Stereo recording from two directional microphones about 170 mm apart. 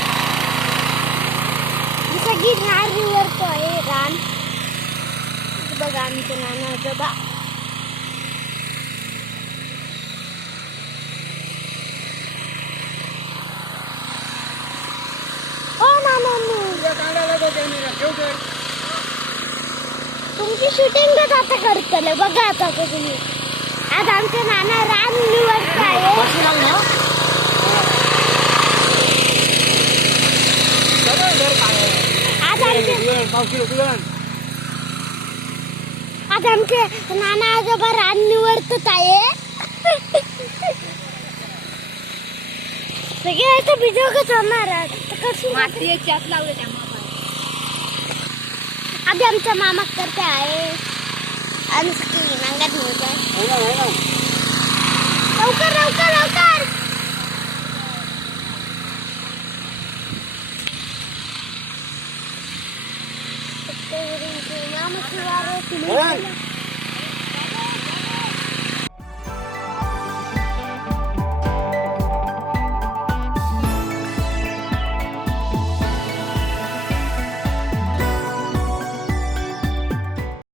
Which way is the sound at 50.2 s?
10° right (ahead or behind).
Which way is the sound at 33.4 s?
35° left (ahead or behind).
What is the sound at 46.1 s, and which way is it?
Speech, 40° right (ahead or behind).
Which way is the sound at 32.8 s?
75° right (ahead or behind).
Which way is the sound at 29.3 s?
55° right (ahead or behind).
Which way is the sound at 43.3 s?
Centre (ahead or behind).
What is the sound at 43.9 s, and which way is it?
Speech, 10° right (ahead or behind).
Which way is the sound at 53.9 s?
35° left (ahead or behind).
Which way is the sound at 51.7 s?
15° left (ahead or behind).